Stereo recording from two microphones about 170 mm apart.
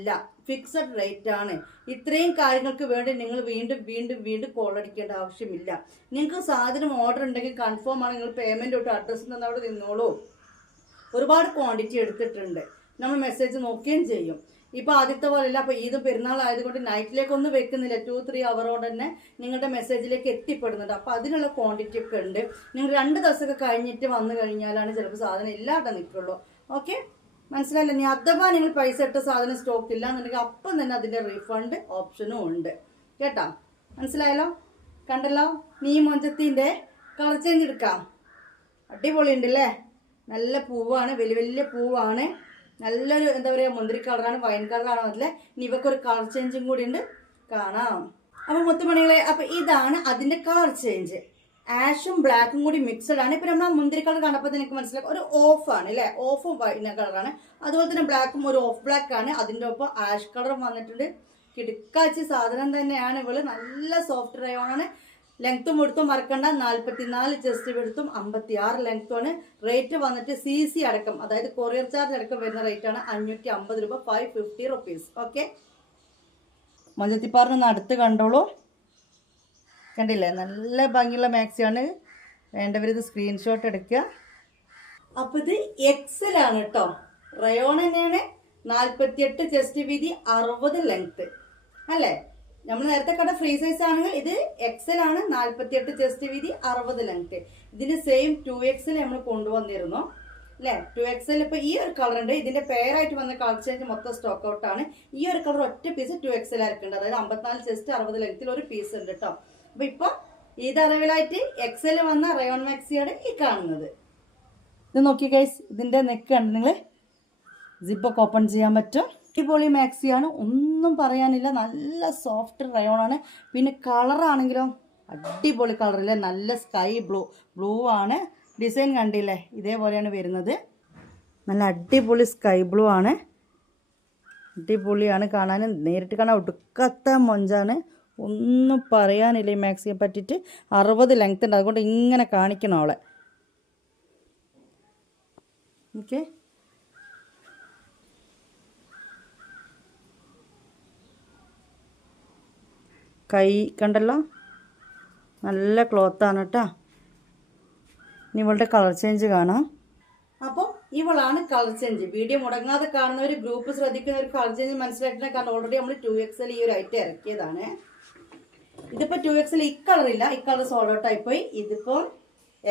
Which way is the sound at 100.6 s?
30° left (ahead or behind).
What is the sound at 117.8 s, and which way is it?
Speech, 35° left (ahead or behind).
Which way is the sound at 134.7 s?
15° left (ahead or behind).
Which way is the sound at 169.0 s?
40° left (ahead or behind).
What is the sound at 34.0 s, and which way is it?
A woman's voice, 30° left (ahead or behind).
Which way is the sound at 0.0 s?
30° left (ahead or behind).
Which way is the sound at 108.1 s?
30° left (ahead or behind).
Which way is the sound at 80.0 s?
45° left (ahead or behind).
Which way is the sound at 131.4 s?
15° left (ahead or behind).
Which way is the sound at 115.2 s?
30° left (ahead or behind).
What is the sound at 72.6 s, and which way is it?
Speech, 30° left (ahead or behind).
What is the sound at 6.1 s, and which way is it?
A woman's voice, 30° left (ahead or behind).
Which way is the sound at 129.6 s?
40° left (ahead or behind).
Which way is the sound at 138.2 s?
35° left (ahead or behind).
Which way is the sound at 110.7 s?
30° left (ahead or behind).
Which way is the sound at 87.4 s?
30° left (ahead or behind).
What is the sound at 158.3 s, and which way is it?
Speech, 15° left (ahead or behind).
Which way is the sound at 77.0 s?
30° left (ahead or behind).